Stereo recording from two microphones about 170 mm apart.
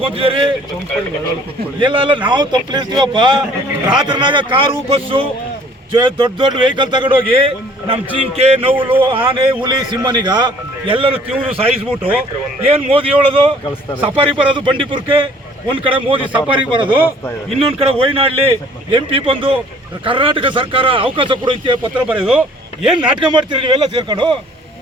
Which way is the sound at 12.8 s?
30° right (ahead or behind).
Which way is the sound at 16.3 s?
10° right (ahead or behind).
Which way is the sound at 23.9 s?
25° right (ahead or behind).